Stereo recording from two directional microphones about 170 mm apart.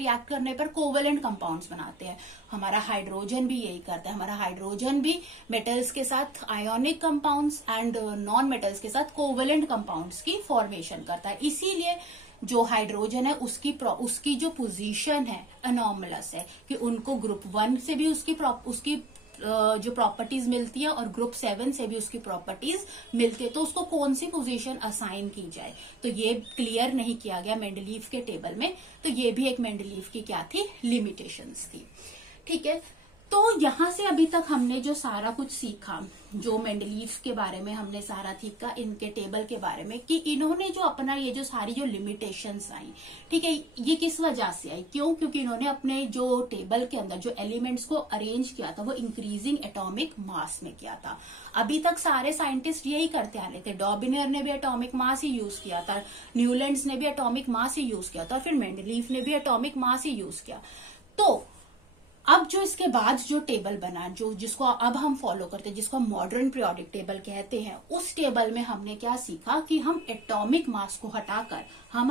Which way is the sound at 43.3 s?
40° right (ahead or behind).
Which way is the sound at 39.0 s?
40° right (ahead or behind).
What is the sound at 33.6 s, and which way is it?
A woman's voice, 40° right (ahead or behind).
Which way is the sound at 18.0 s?
40° right (ahead or behind).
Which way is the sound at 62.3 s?
35° right (ahead or behind).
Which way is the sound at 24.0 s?
40° right (ahead or behind).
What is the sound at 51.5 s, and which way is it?
A woman's voice, 45° right (ahead or behind).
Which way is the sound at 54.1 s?
40° right (ahead or behind).